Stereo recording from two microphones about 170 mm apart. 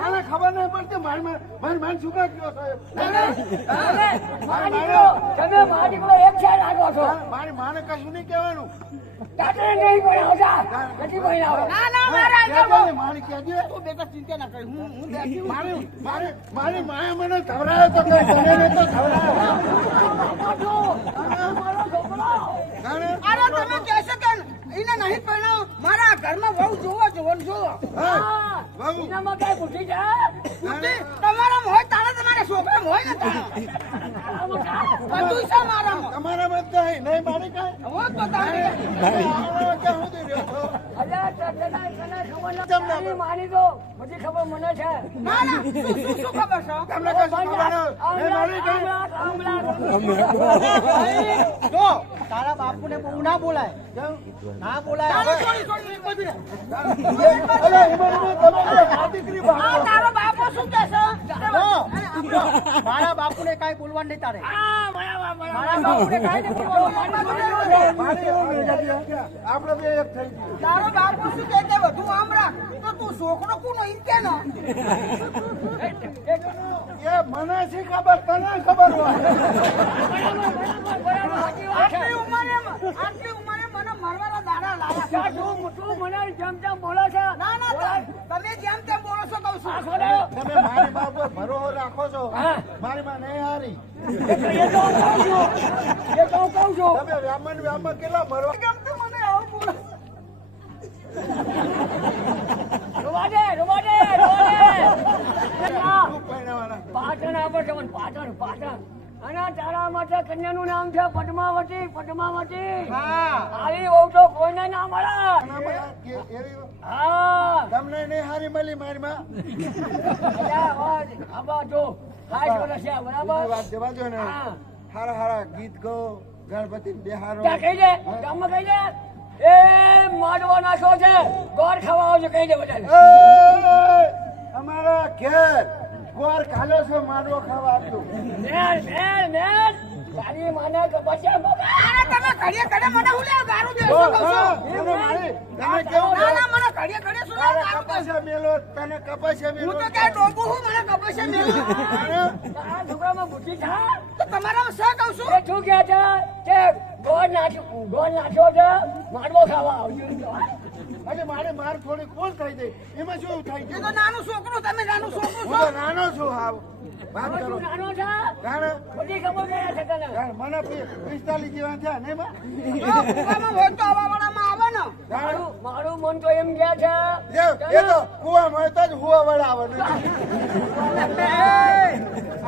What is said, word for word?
આને ખબર નહીં પડતી મારી મારી માન શું કા કયો સાહેબ તમે માટીકલો એક સાઈડ આગો છો મારી માને કશું નહીં કહેવાનું તાતે નહીં બોલાવ જા નથી બોલાવ ના ના મારા જો મારી કહેજે તું બેટા ચિંતા ના કર હું હું બેઠી મારી મારી મારી માએ મને ધવરાયો તો કે તને ને તો ધવરાયો અરે તમે કહેશો કે એને નહીં પહેણાવ મારા ઘરમાં બહુ જોવો જોવો જોવો હા બહુ એનામાં કઈ પૂછી જા પૂછી તમારા મોય તાળા તમારા છોકરા મોય ને તાળા બધું છે મારામાં તમારા બધા નહીં મારી કાઈ હો તો તારે કે હું દે રહ્યો અલ્યા ચટના ચટના ખબર તમને માની દો બધી ખબર મને છે ના ના શું શું ખબર છે તમને કશું ખબર નહીં મારી કાઈ જો તારા બાપુને બહુ ના બોલાય ના બોલાય છોડી છોડી બધી અરે હિમાની તમે દીકરી બહાર તારો બાપો શું કહે છે મારા બાપુને કાઈ બોલવા નહીં તારે મારા બાપુને કાઈ નહીં બોલવાનું આપણે બે એક થઈ ગયું તારો બાપુ શું કહે છે બધું આમ રાખ તો તું છોકરો કોનો ઈન કે ન એ મને શી ખબર તને ખબર હોય આટલી ઉંમરે આટલી ઉંમરે મને મારવાના દાડા લાયા છે તું મોટું મને જેમ જેમ બોલે છે ના ના તમે જેમ તેમ બોલો છો કહું છું તમે મારી બાપ પર ભરોસો રાખો છો મારી માં નહીં હારી એ તો કહું છું એ તો કહું છું તમે વ્યામન વ્યામન કેટલા ભરો કેમ તો મને આવું બોલે રોવાડે રોવાડે રોવાડે તું પહેણાવાના પાટણ આવર જમન પાટણ પાટણ અને તારા માટે કન્યાનું નામ છે પદ્માવતી પદ્માવતી હા આવી બહુ તો કોઈને ના મળે હા તમને નહીં હારી મળી મારી માં આબા જો હાઈ બોલે છે બરાબર વાત જવા દો ને હારા હારા ગીત ગો ગણપતિ બેહારો કહી દે ગામમાં કહી દે એ માડવાના શો છે ગોર ખાવા આવજો કહી દે બધાને અમારા ઘેર ગોર ખાલો છે માડવો ખાવા આપ્યો મેલ મેલ મેલ તારી માને કબચ્યા મોગા અરે તમે ઘડીએ ઘડે મને હું લે ગારું દેસો કહું છું મારી તમે કેવું ના ના મને ઘડીએ ઘડે શું ગારું કબચ્યા મેલો તને કબચ્યા મેલો હું તો કે ડોબુ હું મને કબચ્યા મેલો અરે આ છોકરામાં બુદ્ધિ થા તો તમારા શું કહું છું એ તું કે છે કે ગોર નાખ્યો ગોર નાખ્યો છે માડવો ખાવા આવજો અરે મારે માર થોડી કોણ થઈ દે એમાં શું થાય છે એ તો નાનું છોકરો તમે નાનું છોકરો છો હું નાનો છું હાવ વાત કરો નાનો છે નાનો બધી ખબર ગયા છે તને મને પિસ્તાલીસ જેવા થયા ને માં કુવામાં હોય તો આવાવાળામાં આવે ને મારું મારું મન તો એમ કે છે એ તો કુવામાં હોય તો જ હુવાવાળા આવે ને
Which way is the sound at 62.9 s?
10° left (ahead or behind).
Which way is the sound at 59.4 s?
10° left (ahead or behind).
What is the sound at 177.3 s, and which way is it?
Speech, centre (ahead or behind).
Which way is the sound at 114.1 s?
5° right (ahead or behind).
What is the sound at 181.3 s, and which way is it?
Speech, 5° left (ahead or behind).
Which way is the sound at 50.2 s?
40° right (ahead or behind).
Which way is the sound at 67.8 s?
40° right (ahead or behind).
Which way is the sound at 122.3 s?
5° right (ahead or behind).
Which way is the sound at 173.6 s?
Centre (ahead or behind).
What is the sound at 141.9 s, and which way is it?
A man's voice, 5° left (ahead or behind).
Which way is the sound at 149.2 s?
Centre (ahead or behind).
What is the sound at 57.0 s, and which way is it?
Speech, 35° right (ahead or behind).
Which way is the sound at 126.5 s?
Centre (ahead or behind).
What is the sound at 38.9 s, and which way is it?
Speech, 55° left (ahead or behind).